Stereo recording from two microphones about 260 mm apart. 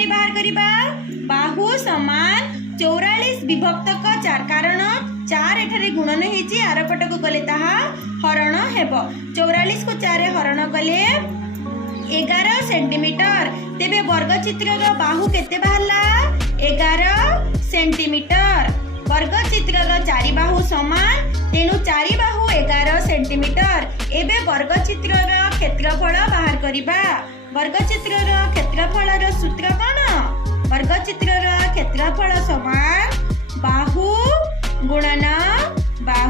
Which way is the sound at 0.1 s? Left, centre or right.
Left.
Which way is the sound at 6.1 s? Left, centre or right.
Left.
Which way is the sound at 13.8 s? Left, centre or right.
Left.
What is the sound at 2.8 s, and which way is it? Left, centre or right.
Music, left.